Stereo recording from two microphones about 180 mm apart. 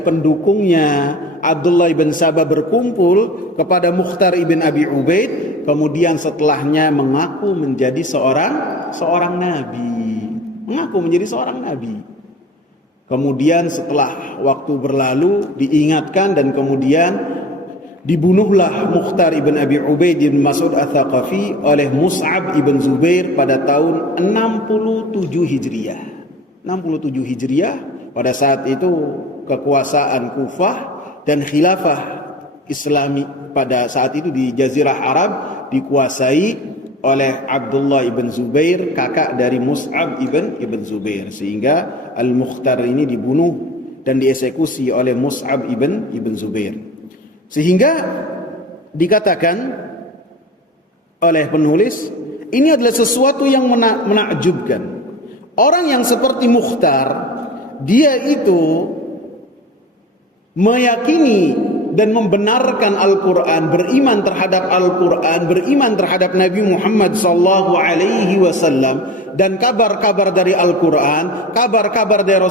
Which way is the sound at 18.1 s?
45° left (ahead or behind).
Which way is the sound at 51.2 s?
50° left (ahead or behind).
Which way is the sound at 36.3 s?
45° left (ahead or behind).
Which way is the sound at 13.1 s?
45° left (ahead or behind).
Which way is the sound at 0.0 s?
45° left (ahead or behind).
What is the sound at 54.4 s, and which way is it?
A man's voice, 50° left (ahead or behind).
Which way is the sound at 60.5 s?
45° left (ahead or behind).